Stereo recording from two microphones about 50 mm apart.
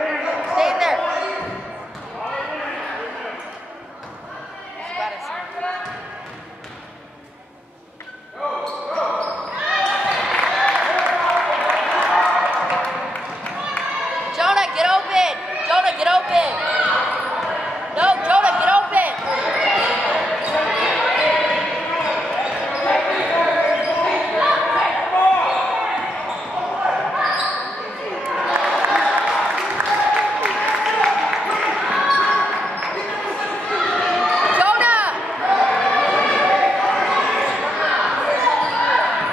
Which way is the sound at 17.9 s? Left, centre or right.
Right.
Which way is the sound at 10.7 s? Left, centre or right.
Centre.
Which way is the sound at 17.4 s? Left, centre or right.
Centre.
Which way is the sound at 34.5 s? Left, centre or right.
Right.